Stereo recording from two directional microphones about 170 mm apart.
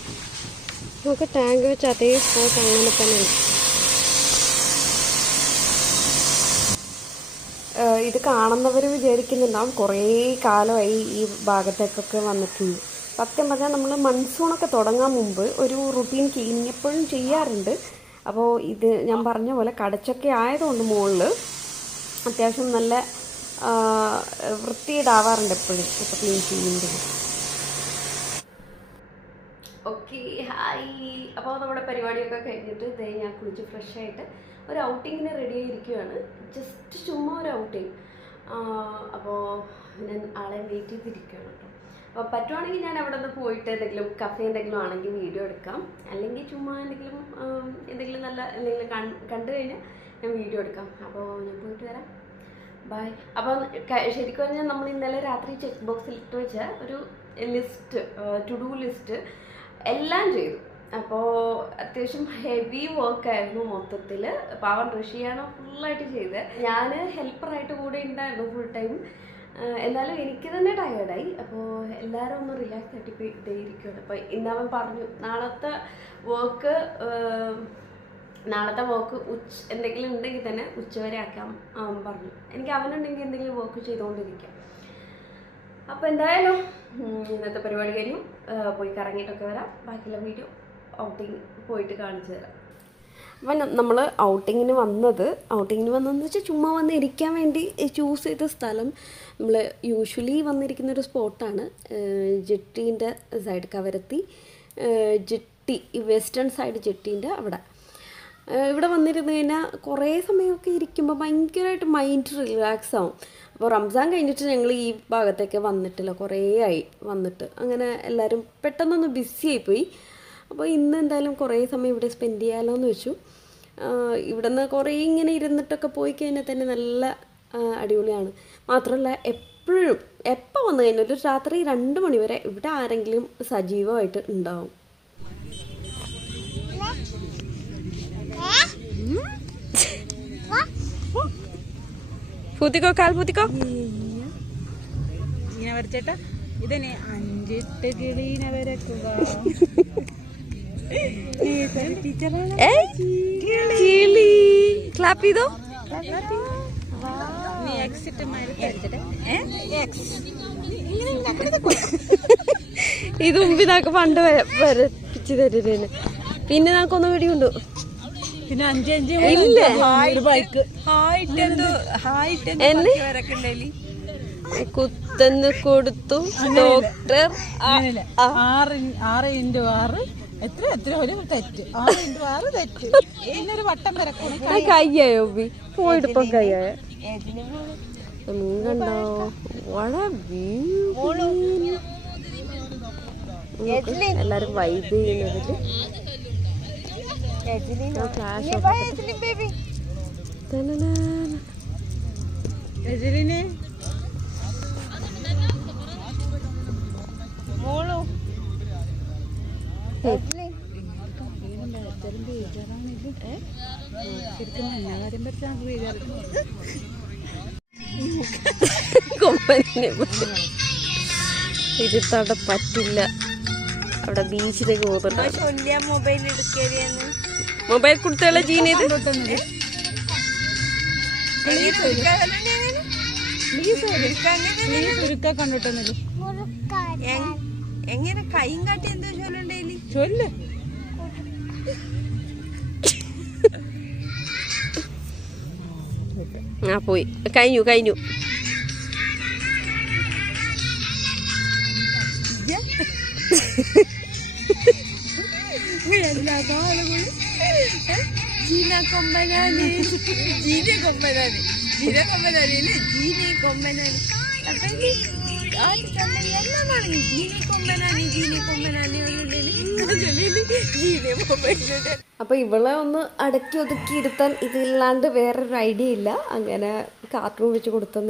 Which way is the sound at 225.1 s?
5° right (ahead or behind).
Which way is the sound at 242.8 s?
Centre (ahead or behind).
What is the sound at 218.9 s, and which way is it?
Music, 5° left (ahead or behind).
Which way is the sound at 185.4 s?
25° right (ahead or behind).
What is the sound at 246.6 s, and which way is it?
Goat, centre (ahead or behind).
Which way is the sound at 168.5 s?
40° left (ahead or behind).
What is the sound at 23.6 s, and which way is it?
Snake, centre (ahead or behind).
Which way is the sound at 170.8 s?
70° right (ahead or behind).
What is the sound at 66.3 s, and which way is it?
A woman's voice, 10° left (ahead or behind).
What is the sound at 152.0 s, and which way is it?
Speech, 55° right (ahead or behind).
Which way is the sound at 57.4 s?
10° left (ahead or behind).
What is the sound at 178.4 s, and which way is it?
Speech, 30° left (ahead or behind).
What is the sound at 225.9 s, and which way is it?
Music, 85° right.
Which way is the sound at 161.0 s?
35° left (ahead or behind).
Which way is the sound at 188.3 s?
25° right (ahead or behind).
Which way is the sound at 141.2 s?
15° left (ahead or behind).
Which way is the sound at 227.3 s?
10° left (ahead or behind).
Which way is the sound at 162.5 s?
Centre (ahead or behind).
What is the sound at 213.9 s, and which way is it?
Speech, 25° right (ahead or behind).